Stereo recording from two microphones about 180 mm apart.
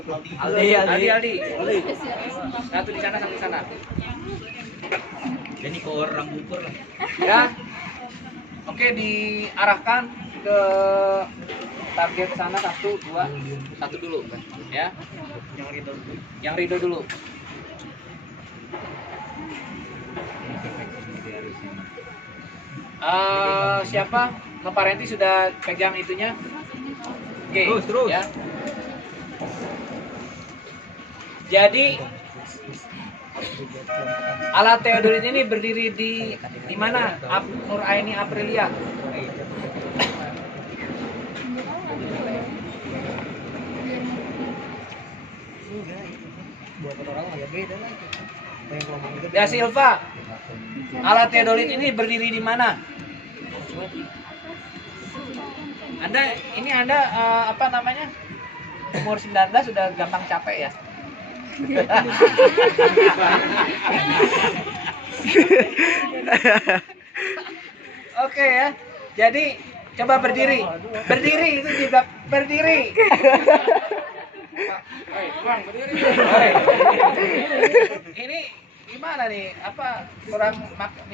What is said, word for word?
Aldi, Aldi, Aldi. Satu di sana, satu di sana. Jadi kau orang bukur lah. Ya. Oke, diarahkan ke target sana satu, dua, satu dulu, ya. Yang Ridho, yang Ridho dulu. Uh, siapa? Pak Parenti sudah pegang itunya. Oke, okay, terus, terus. Ya. Jadi alat teodolit ini berdiri di di mana? Nur Aini Aprilia. Da Silva. Alat teodolit ini berdiri di mana? Anda ini Anda uh, apa namanya? Umur sembilan belas sudah gampang capek ya. Oke ya. Jadi coba berdiri. Berdiri itu juga berdiri. Hei, Bang, berdiri. Ini gimana nih? Apa kurang mak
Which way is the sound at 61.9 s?
5° right (ahead or behind).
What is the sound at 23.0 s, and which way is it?
Sheep, 5° left (ahead or behind).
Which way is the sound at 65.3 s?
5° left (ahead or behind).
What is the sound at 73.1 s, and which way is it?
Speech, 10° left (ahead or behind).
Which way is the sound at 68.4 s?
Centre (ahead or behind).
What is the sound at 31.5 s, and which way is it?
A man's voice, 20° left (ahead or behind).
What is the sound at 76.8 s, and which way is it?
Speech, 20° left (ahead or behind).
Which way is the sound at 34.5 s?
10° left (ahead or behind).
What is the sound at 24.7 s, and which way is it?
Speech, 10° left (ahead or behind).